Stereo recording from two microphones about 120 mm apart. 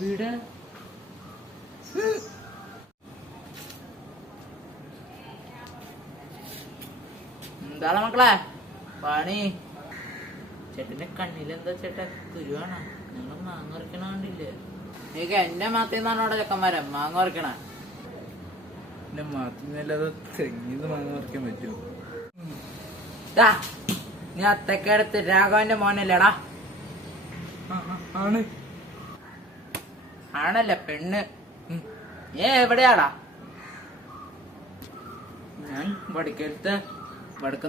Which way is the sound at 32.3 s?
Centre (ahead or behind).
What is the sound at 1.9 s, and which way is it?
Speech, 5° right (ahead or behind).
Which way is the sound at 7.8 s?
Centre (ahead or behind).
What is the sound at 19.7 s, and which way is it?
Speech, 10° right (ahead or behind).